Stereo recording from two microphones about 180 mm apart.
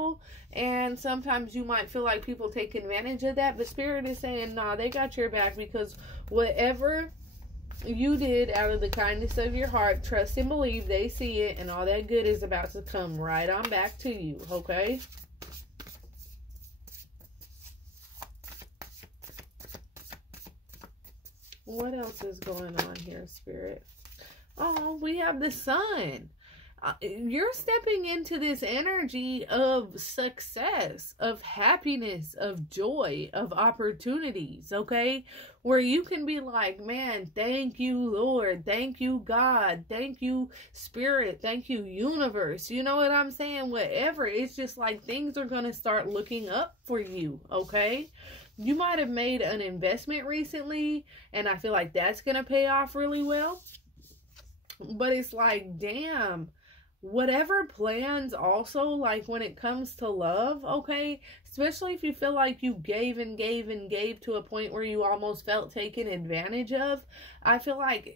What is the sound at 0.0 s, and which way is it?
A woman's voice, 35° right (ahead or behind).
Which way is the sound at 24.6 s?
35° right (ahead or behind).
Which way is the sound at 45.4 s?
35° right (ahead or behind).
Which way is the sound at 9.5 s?
35° right (ahead or behind).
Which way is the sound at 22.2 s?
15° right (ahead or behind).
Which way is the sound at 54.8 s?
35° right (ahead or behind).